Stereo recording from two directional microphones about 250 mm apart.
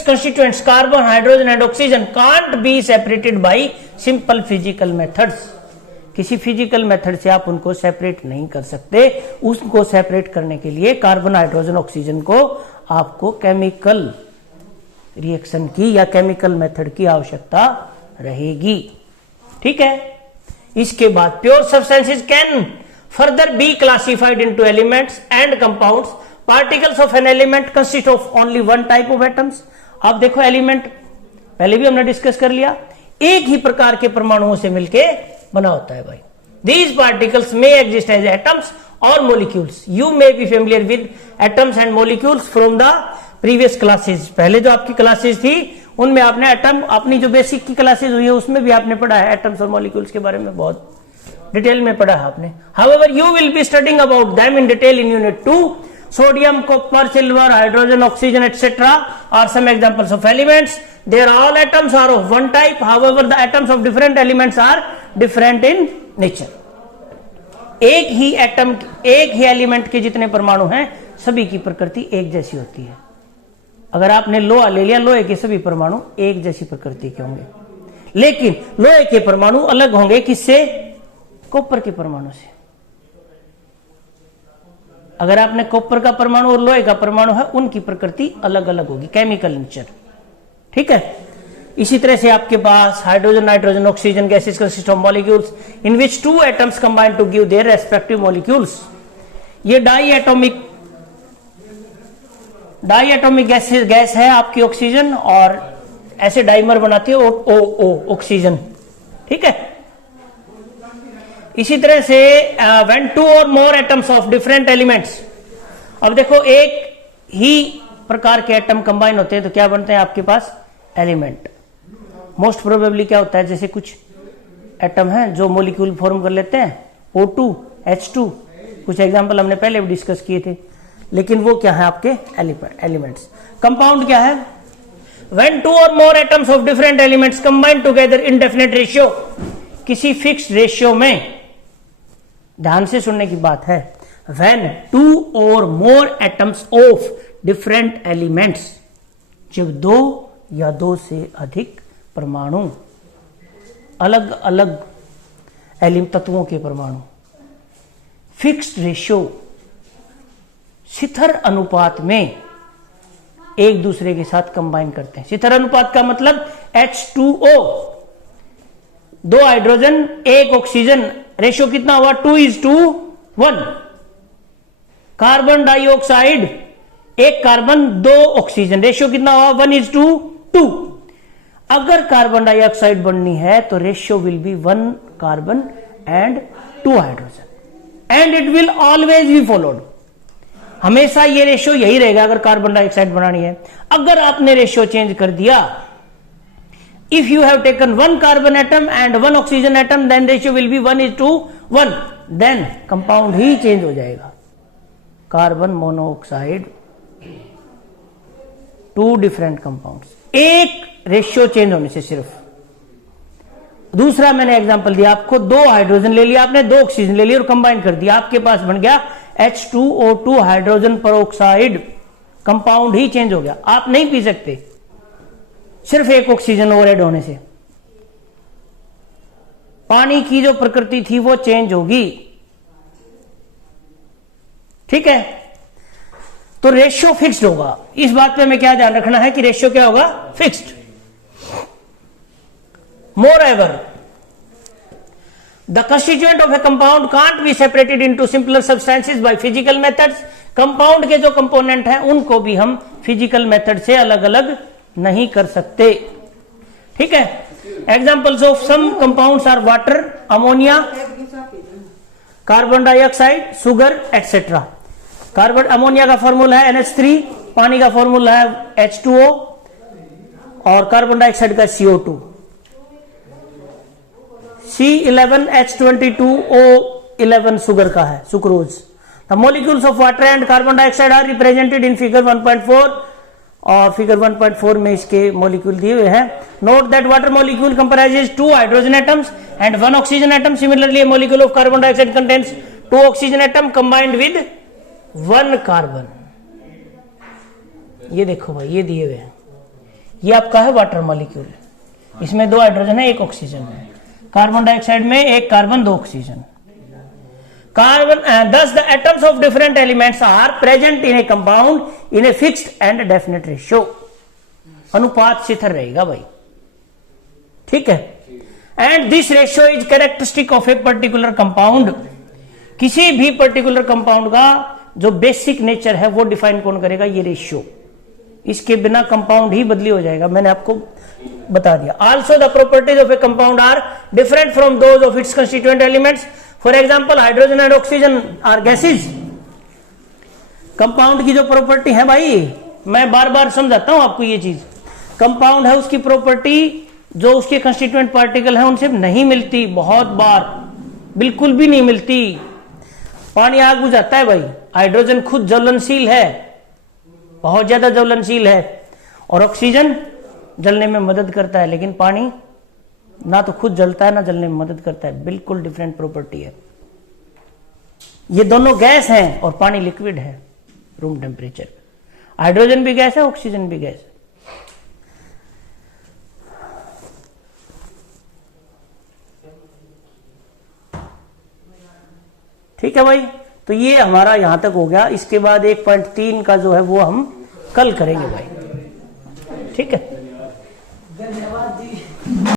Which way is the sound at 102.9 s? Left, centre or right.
Left.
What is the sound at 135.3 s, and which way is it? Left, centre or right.
A man's voice, left.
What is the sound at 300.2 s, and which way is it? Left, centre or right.
A man's voice, left.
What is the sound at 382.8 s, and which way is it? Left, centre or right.
Speech, left.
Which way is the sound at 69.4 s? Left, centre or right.
Left.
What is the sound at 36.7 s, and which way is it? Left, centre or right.
A man's voice, left.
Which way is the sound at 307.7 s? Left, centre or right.
Left.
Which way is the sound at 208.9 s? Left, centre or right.
Left.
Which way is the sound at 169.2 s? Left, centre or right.
Left.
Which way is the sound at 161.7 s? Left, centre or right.
Left.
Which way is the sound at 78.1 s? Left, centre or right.
Left.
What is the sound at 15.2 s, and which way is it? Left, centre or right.
A woman's voice, left.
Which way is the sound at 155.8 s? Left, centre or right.
Left.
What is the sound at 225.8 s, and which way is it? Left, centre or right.
A man's voice, left.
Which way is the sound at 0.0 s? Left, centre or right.
Left.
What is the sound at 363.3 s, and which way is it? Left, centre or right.
A man's voice, left.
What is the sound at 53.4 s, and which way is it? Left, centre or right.
A man's voice, left.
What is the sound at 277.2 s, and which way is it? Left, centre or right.
A man's voice, left.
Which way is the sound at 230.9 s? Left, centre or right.
Left.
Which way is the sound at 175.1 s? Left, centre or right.
Left.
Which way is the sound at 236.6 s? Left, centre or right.
Left.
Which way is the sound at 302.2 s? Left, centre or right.
Left.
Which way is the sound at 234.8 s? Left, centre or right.
Left.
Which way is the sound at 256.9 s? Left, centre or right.
Left.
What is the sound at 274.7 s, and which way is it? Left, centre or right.
A man's voice, left.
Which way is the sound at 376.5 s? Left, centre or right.
Left.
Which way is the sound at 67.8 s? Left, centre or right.
Left.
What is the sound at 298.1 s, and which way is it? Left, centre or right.
A man's voice, left.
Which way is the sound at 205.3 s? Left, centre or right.
Left.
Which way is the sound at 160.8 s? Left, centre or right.
Left.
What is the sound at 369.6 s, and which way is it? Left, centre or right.
Speech, left.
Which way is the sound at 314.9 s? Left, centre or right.
Left.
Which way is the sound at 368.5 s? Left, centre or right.
Left.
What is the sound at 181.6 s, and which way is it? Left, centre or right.
A man's voice, left.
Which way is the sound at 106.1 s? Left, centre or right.
Left.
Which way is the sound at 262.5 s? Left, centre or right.
Left.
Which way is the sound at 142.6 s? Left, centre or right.
Left.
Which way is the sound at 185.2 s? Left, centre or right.
Left.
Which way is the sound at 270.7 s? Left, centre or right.
Left.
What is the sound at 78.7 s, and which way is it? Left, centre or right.
A man's voice, left.